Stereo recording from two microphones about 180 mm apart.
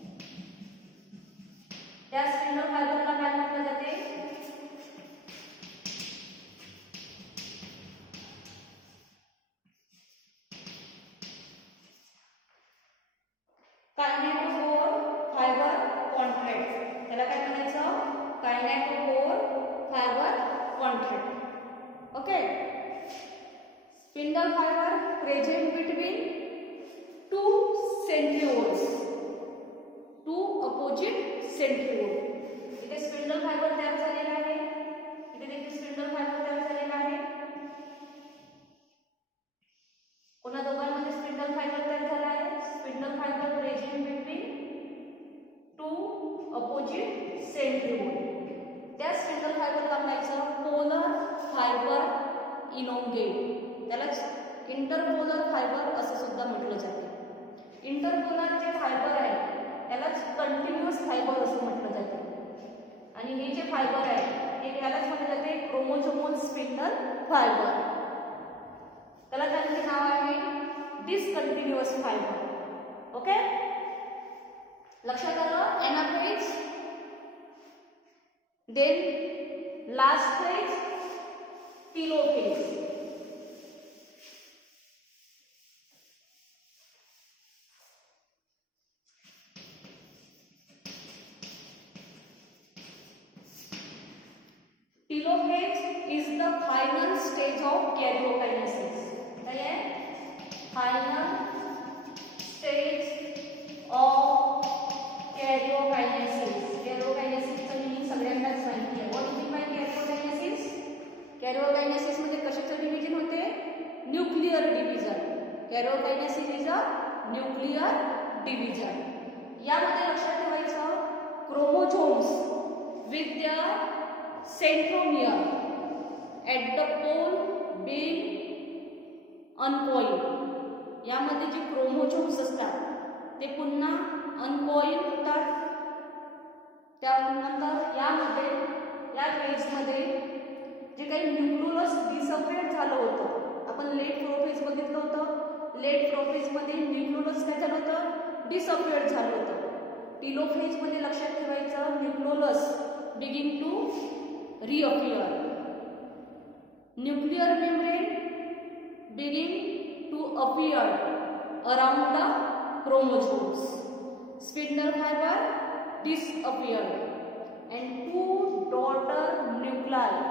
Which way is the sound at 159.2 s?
25° left (ahead or behind).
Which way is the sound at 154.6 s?
25° left (ahead or behind).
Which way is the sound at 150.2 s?
15° left (ahead or behind).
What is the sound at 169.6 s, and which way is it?
A woman's voice, 10° left (ahead or behind).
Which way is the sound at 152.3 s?
15° left (ahead or behind).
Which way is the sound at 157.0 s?
20° left (ahead or behind).